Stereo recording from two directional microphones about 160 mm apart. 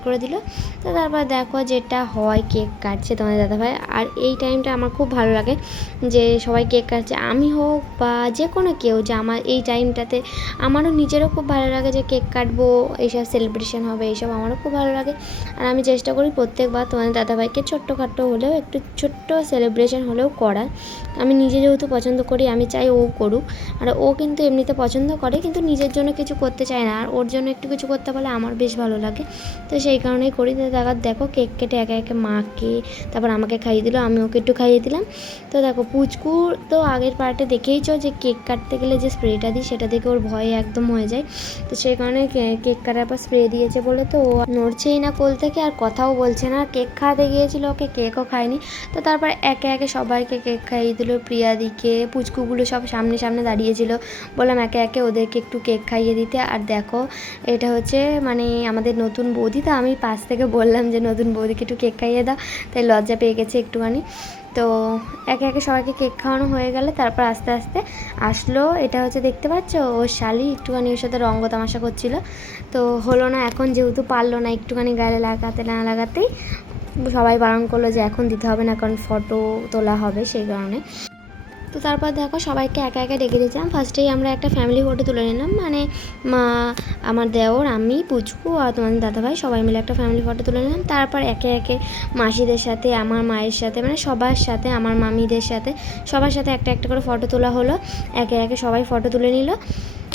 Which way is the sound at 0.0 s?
Centre (ahead or behind).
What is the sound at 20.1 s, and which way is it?
A woman's voice, 5° right (ahead or behind).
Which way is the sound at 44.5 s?
5° left (ahead or behind).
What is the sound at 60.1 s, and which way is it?
A woman's voice, 10° left (ahead or behind).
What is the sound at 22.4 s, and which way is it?
A woman's voice, centre (ahead or behind).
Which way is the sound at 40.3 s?
Centre (ahead or behind).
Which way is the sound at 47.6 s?
5° left (ahead or behind).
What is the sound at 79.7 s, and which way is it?
A woman's voice, 15° left (ahead or behind).